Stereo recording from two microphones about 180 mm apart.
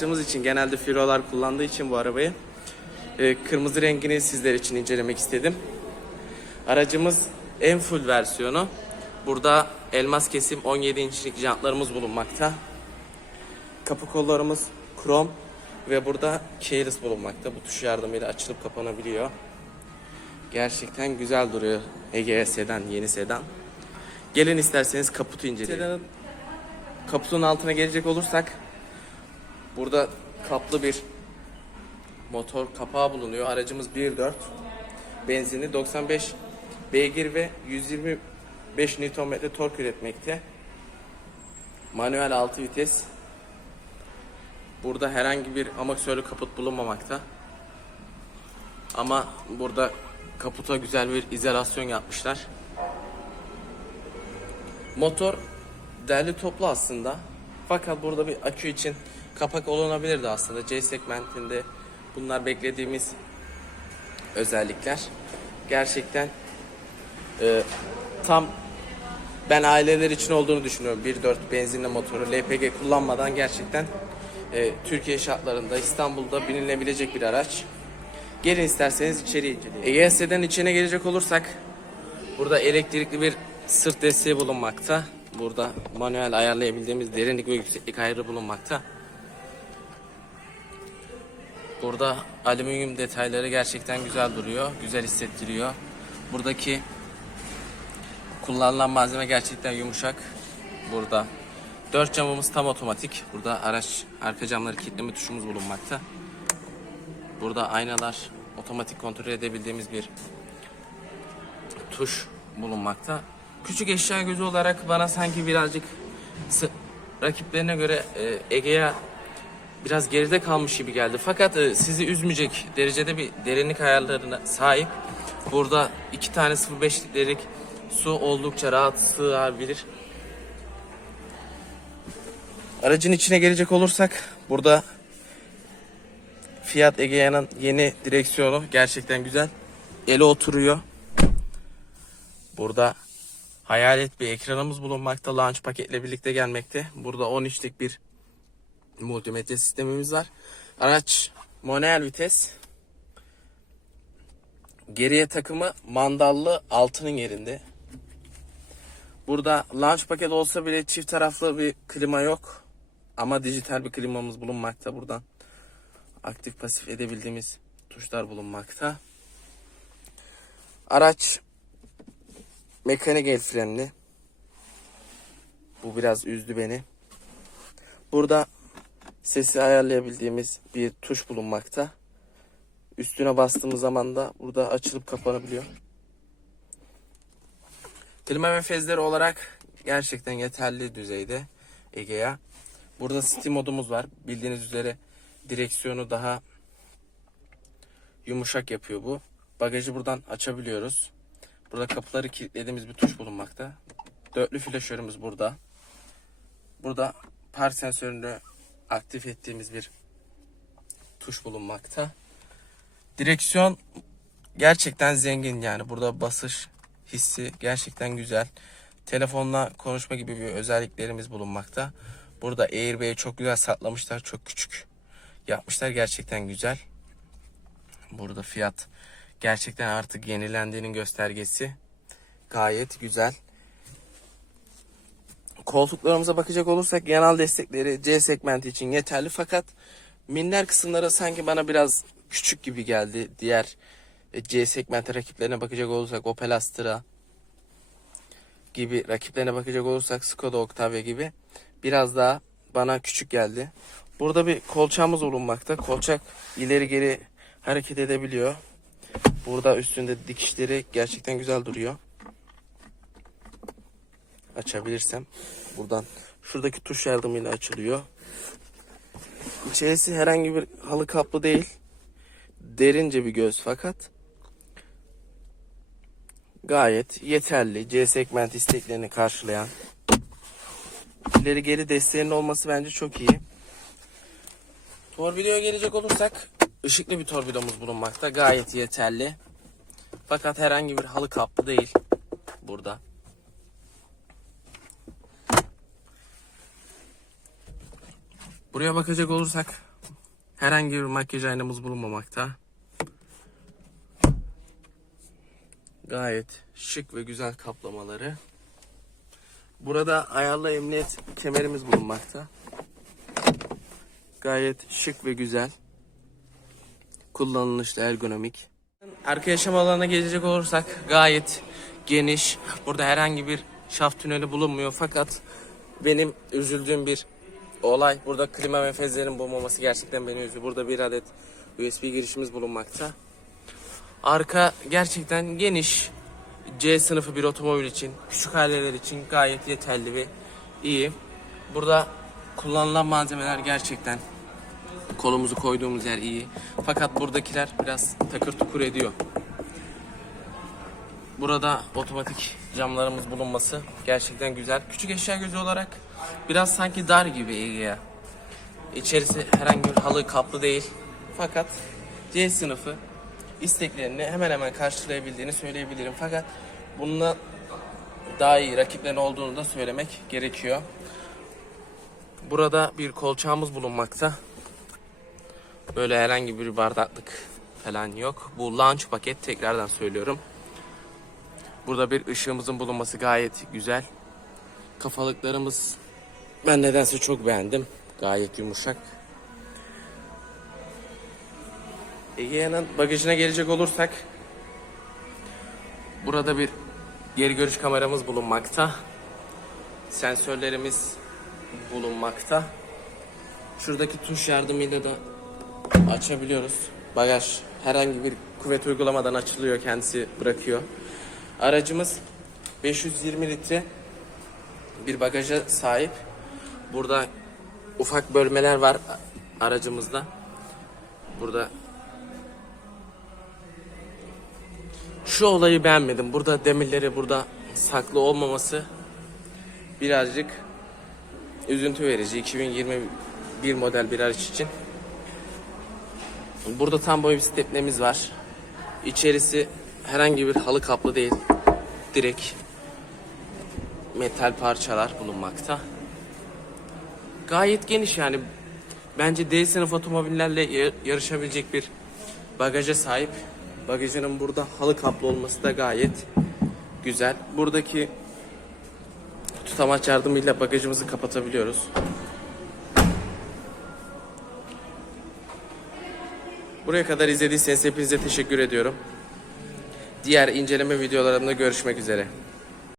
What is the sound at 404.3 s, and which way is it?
A man's voice, 45° left (ahead or behind).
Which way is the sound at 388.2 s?
25° right (ahead or behind).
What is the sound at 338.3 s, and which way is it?
Speech, 15° left (ahead or behind).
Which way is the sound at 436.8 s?
5° left (ahead or behind).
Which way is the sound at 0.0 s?
Centre (ahead or behind).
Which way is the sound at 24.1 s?
Centre (ahead or behind).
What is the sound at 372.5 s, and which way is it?
Speech, 5° right (ahead or behind).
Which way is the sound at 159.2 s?
10° left (ahead or behind).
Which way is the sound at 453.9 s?
10° left (ahead or behind).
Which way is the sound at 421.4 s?
5° right (ahead or behind).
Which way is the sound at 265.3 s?
30° right (ahead or behind).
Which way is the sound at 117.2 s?
10° left (ahead or behind).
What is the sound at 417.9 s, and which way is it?
A man's voice, 15° left (ahead or behind).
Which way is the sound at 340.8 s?
5° right (ahead or behind).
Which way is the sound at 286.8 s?
20° left (ahead or behind).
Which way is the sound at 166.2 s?
10° left (ahead or behind).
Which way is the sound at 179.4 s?
10° left (ahead or behind).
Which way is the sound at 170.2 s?
15° left (ahead or behind).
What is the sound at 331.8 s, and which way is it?
Speech, 15° left (ahead or behind).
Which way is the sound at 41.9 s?
10° left (ahead or behind).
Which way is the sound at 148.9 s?
25° left (ahead or behind).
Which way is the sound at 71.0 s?
Centre (ahead or behind).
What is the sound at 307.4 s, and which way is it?
Speech, 5° right (ahead or behind).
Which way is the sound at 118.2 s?
5° left (ahead or behind).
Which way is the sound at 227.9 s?
Centre (ahead or behind).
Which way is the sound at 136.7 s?
5° left (ahead or behind).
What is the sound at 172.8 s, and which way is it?
A man's voice, 15° left (ahead or behind).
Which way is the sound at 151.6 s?
15° left (ahead or behind).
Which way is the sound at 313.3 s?
15° left (ahead or behind).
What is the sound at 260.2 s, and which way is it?
Speech, 10° right (ahead or behind).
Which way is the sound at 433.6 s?
15° left (ahead or behind).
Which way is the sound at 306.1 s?
10° left (ahead or behind).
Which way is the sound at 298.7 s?
15° left (ahead or behind).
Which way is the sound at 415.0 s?
Centre (ahead or behind).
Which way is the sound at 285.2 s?
30° left (ahead or behind).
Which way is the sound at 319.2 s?
Centre (ahead or behind).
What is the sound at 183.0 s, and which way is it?
A man's voice, 10° left (ahead or behind).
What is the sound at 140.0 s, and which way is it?
Speech, 35° left (ahead or behind).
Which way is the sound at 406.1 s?
35° left (ahead or behind).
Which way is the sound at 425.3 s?
Centre (ahead or behind).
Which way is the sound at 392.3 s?
10° left (ahead or behind).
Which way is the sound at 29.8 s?
Centre (ahead or behind).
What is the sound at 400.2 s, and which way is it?
A man's voice, 5° right (ahead or behind).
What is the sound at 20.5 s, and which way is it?
A man's voice, 5° left (ahead or behind).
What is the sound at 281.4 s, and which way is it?
Speech, 10° right (ahead or behind).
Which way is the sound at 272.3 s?
10° right (ahead or behind).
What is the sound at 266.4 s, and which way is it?
Speech, 10° right (ahead or behind).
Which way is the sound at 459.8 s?
5° left (ahead or behind).